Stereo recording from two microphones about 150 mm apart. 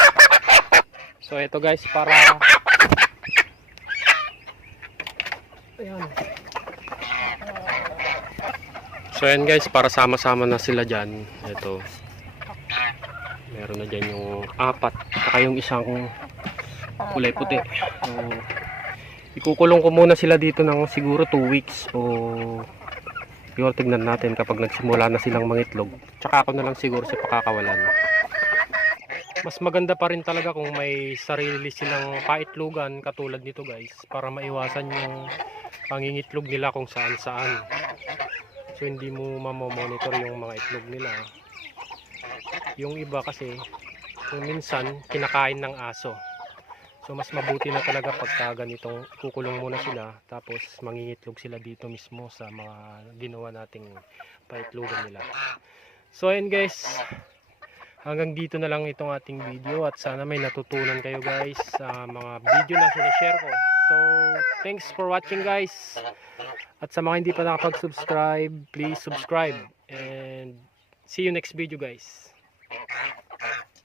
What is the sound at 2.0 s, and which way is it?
Speech, 5° left (ahead or behind).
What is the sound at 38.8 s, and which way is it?
Speech, 10° left (ahead or behind).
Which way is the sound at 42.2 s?
55° left (ahead or behind).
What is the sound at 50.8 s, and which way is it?
Speech, 10° right (ahead or behind).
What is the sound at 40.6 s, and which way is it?
Speech, 90° left.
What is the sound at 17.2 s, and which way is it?
Speech, centre (ahead or behind).